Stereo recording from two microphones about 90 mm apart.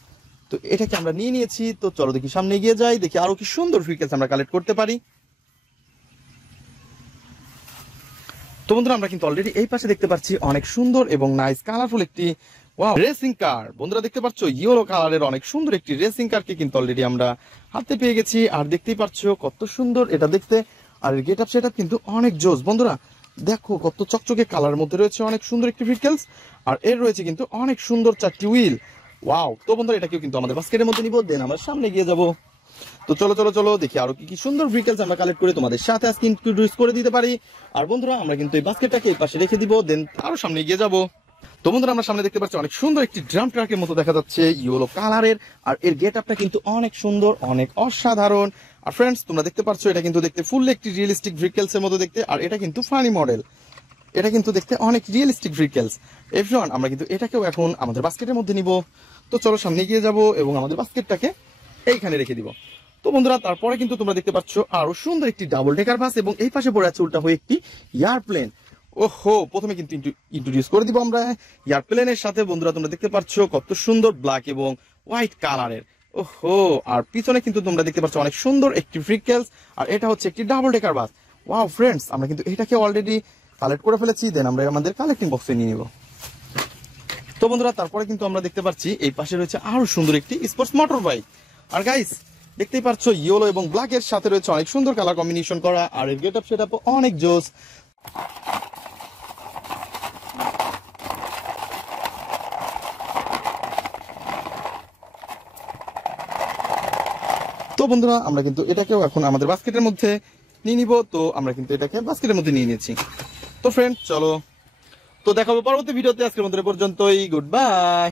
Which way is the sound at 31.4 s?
70° left (ahead or behind).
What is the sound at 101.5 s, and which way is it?
Horse, centre (ahead or behind).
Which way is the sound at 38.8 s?
80° left.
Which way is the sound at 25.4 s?
30° left (ahead or behind).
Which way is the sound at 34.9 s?
90° left.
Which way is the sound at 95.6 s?
25° left (ahead or behind).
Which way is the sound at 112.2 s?
20° right (ahead or behind).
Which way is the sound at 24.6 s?
10° left (ahead or behind).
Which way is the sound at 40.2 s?
5° left (ahead or behind).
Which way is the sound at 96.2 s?
50° left (ahead or behind).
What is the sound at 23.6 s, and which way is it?
Speech, 55° left (ahead or behind).